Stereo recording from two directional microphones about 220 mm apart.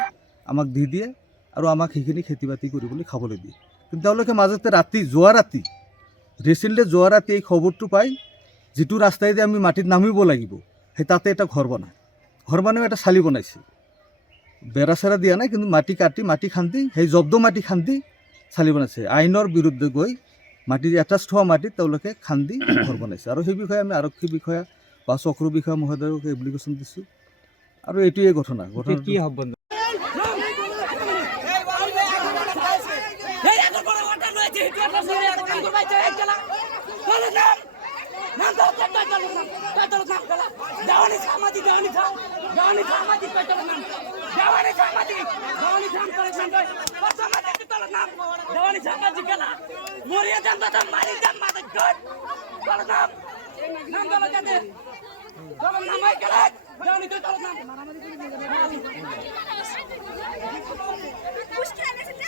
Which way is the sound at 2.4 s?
15° left (ahead or behind).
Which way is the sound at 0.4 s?
10° left (ahead or behind).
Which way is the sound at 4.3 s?
25° left (ahead or behind).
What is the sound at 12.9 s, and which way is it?
Speech, 25° left (ahead or behind).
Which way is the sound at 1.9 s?
25° left (ahead or behind).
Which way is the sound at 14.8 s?
25° left (ahead or behind).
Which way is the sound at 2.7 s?
25° left (ahead or behind).